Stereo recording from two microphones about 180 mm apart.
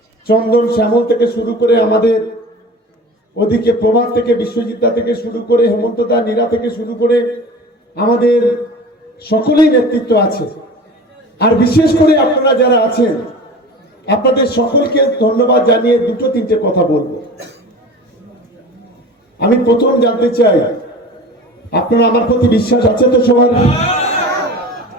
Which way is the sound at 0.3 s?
60° left (ahead or behind).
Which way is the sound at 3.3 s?
60° left (ahead or behind).